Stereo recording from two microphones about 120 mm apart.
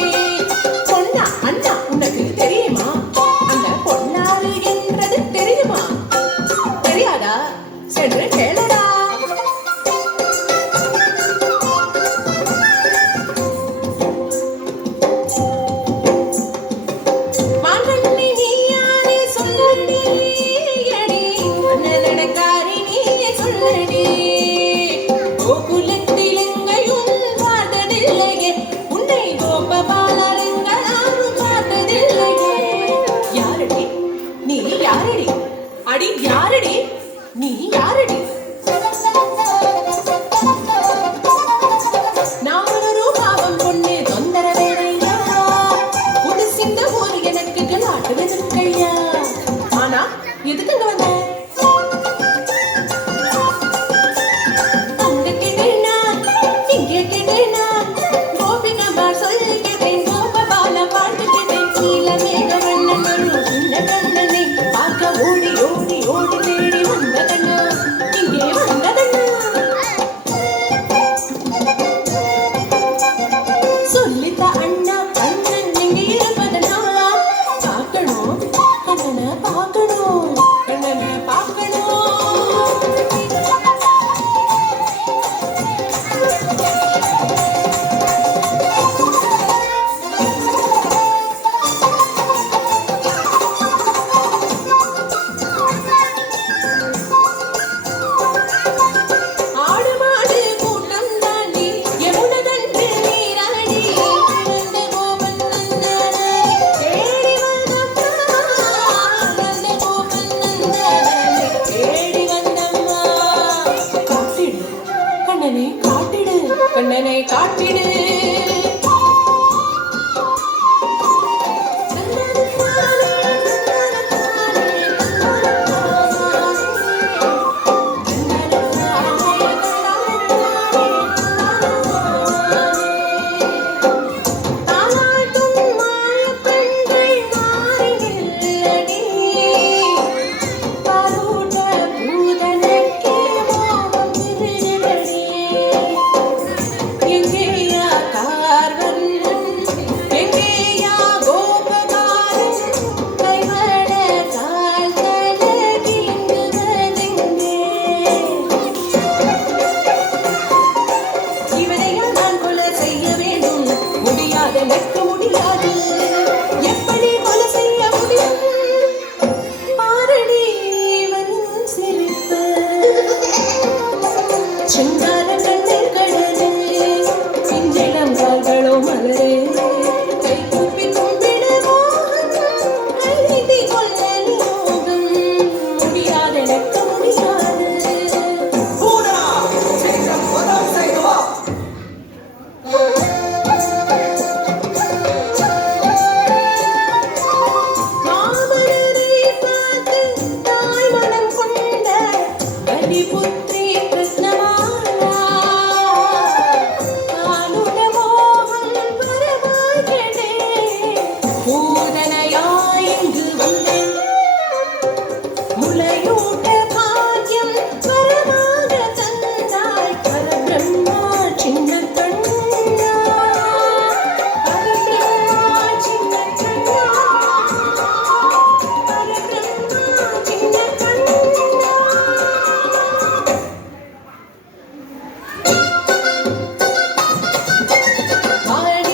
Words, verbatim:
பொன்னா அண்ணா உனக்கு தெரியுமா? அந்த பொன்னாறு என்றது தெரியுமா? தெரியாதா? சென்று கேளடா. அடி யாரடி நீ? யாரடி? நான் ஒரு பாவம் பொண்ணு தொந்தரவேனையா, ஒரு சிந்த ஊர் எனக்கு நாட்டுவதற்கையா. ஆனா எதுக்கு அங்க வந்த? அங்க கேட்டேனா இங்க கேட்டேனா, கோபிகமா சொல்லி கேட்டேன், கோபபால பாட்டு கேட்டேன், நீல மேகவண்ணன் ஒரு சின்ன கண்ணனை பார்க்க ஓடி ஓடி ஓடி தேடி வந்ததண்ணா, இங்கே வந்ததண்ணா. சொல்லித்த அண்ணா அண்ணன் இங்கே இருப்பதனா, பார்க்கணும் கண்ணனை பார்க்கணும் கண்ணனை பார்க்கணும். காட்டிடு கண்ணனை காட்டிடு. எனக்கு முடியாது, எப்படி கொலை செய்ய முடியும்? பாரடி இவன் சிரிப்பு, சிங்கார கண்ணீர் கடலே, பிஞ்சிடம் கால்களோ மலரே, கை கூப்பி கும்பிட மோகம், கைதி கொள்ள நியோகம், முடியாது எனக்கு முடியாது.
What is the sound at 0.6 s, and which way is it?
Music, 35° left (ahead or behind).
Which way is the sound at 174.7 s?
30° left (ahead or behind).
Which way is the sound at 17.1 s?
40° left (ahead or behind).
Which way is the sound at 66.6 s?
35° left (ahead or behind).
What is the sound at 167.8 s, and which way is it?
Music, 30° left (ahead or behind).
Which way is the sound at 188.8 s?
35° left (ahead or behind).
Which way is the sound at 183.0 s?
30° left (ahead or behind).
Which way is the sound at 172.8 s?
30° left (ahead or behind).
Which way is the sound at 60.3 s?
40° left (ahead or behind).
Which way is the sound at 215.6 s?
35° left (ahead or behind).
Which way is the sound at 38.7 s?
35° left (ahead or behind).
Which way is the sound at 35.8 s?
35° left (ahead or behind).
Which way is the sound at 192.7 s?
35° left (ahead or behind).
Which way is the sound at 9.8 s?
35° left (ahead or behind).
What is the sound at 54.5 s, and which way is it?
Music, 35° left (ahead or behind).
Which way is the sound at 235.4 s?
45° left (ahead or behind).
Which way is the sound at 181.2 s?
30° left (ahead or behind).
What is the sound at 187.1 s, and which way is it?
Music, 35° left (ahead or behind).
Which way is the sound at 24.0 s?
35° left (ahead or behind).